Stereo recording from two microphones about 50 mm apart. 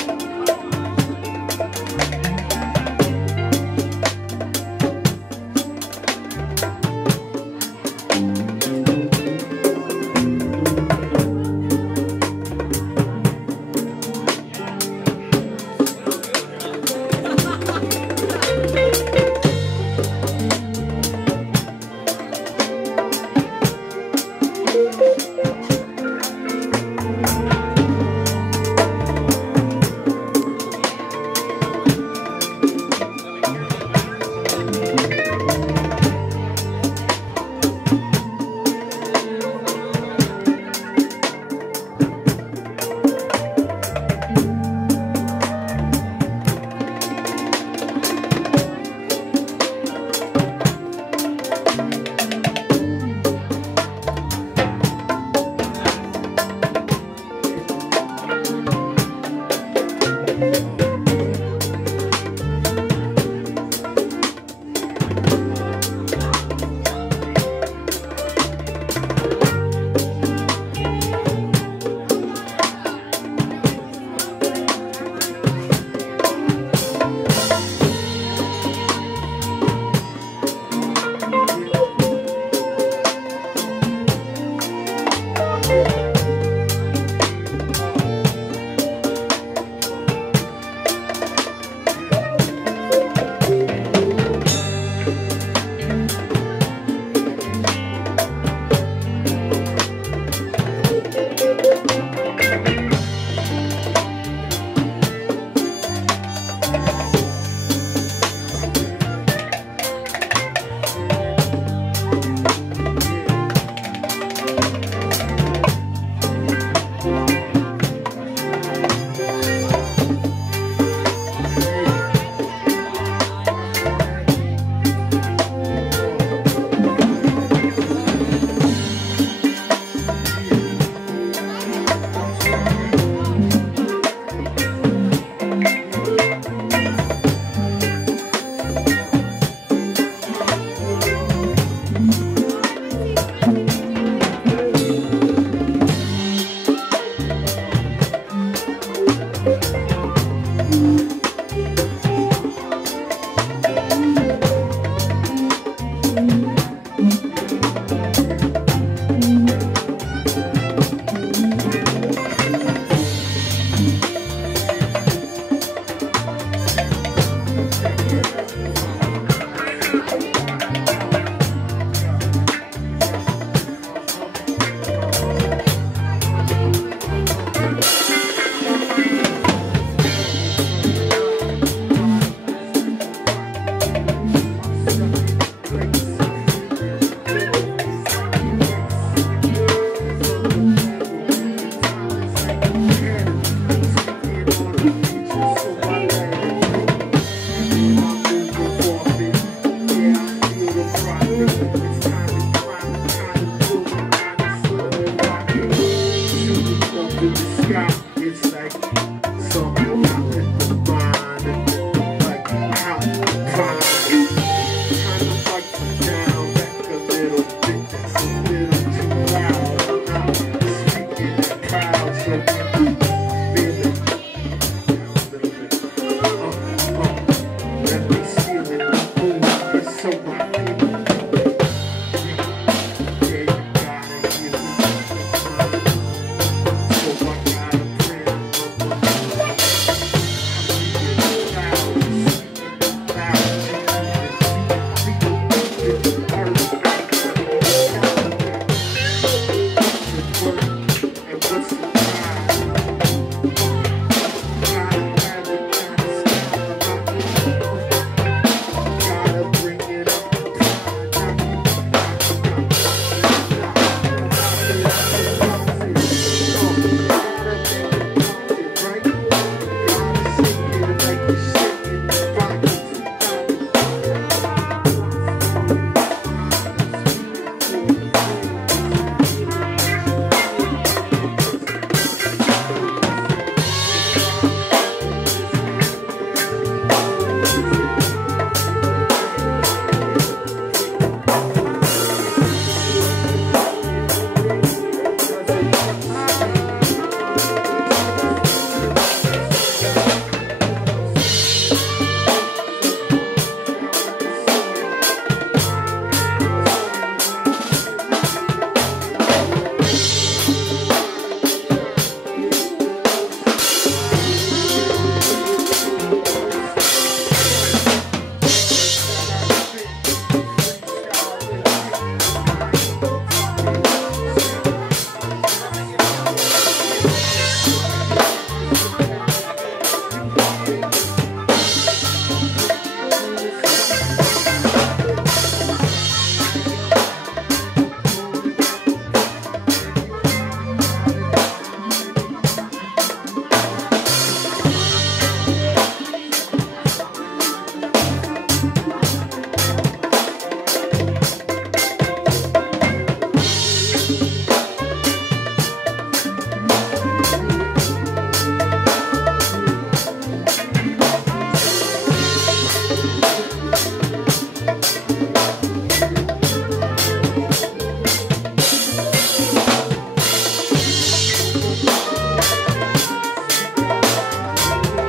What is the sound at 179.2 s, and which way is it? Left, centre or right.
Music, right.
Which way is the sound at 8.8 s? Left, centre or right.
Right.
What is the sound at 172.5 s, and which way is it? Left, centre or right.
Music, right.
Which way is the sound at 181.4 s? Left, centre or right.
Right.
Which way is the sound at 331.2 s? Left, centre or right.
Right.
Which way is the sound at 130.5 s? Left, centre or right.
Right.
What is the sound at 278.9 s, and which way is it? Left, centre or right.
Music, right.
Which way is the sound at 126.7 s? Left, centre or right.
Right.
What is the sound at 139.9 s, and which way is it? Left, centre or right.
Music, right.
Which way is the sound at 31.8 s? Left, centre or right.
Right.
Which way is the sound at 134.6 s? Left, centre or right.
Right.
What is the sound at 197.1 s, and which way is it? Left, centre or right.
Music, right.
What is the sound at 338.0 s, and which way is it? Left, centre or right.
Music, right.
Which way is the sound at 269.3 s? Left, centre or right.
Right.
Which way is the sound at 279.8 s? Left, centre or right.
Right.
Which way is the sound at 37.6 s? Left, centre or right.
Right.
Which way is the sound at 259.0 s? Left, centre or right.
Right.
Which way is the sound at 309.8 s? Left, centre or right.
Centre.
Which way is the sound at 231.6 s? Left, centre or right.
Right.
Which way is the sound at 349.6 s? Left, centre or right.
Right.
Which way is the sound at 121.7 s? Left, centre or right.
Centre.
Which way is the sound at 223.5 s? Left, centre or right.
Right.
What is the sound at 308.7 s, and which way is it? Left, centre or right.
Drum kit, right.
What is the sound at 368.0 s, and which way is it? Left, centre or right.
Drum, right.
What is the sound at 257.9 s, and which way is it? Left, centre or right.
Drum kit, right.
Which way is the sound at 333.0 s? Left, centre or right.
Right.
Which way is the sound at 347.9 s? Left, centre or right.
Right.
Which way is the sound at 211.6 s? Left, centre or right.
Right.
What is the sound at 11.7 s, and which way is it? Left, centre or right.
Music, right.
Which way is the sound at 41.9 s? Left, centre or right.
Right.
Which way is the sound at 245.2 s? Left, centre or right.
Centre.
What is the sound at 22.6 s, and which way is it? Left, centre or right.
Music, right.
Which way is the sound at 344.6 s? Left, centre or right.
Right.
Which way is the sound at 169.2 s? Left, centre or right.
Right.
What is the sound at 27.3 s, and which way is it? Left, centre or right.
Music, right.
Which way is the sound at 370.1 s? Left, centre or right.
Centre.